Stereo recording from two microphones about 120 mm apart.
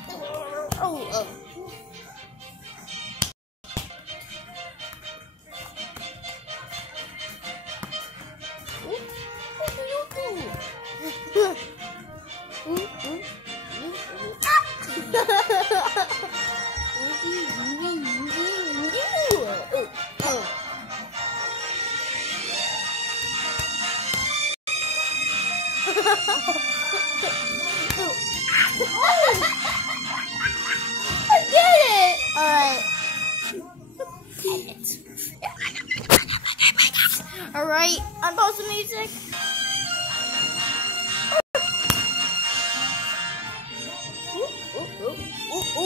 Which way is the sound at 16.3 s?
60° right (ahead or behind).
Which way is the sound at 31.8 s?
Centre (ahead or behind).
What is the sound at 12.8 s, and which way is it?
Music, 60° right (ahead or behind).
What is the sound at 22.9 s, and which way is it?
Music, 60° right (ahead or behind).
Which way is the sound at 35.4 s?
5° left (ahead or behind).